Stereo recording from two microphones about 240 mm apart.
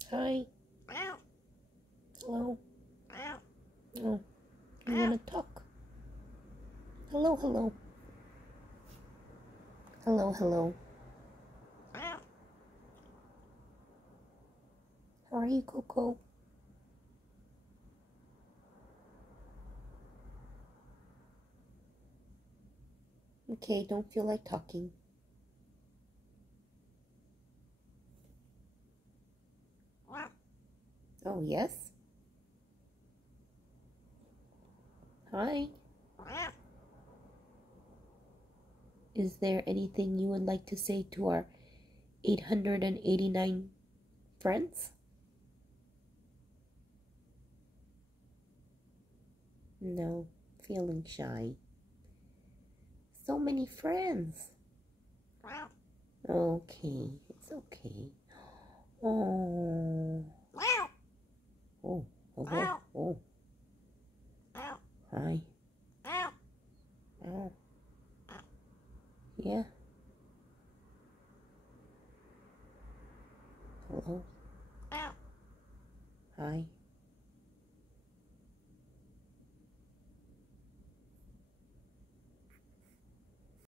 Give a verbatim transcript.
Hi. Hello. Oh, you want to talk? Hello, hello. Hello, hello. How are you, Coco? Okay, don't feel like talking. Oh, yes? Hi. Is there anything you would like to say to our eight hundred eighty-nine friends? No, feeling shy. So many friends. Okay, it's okay. Oh. Oh, hello. Oh. Hi. Oh. Yeah. Hello. Hi.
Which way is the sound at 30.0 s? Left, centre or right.
Centre.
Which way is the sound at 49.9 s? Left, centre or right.
Centre.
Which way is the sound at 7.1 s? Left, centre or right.
Centre.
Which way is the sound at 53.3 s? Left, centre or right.
Centre.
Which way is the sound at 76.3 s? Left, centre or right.
Centre.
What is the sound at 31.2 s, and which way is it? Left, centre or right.
Speech, centre.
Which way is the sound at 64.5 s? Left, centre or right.
Centre.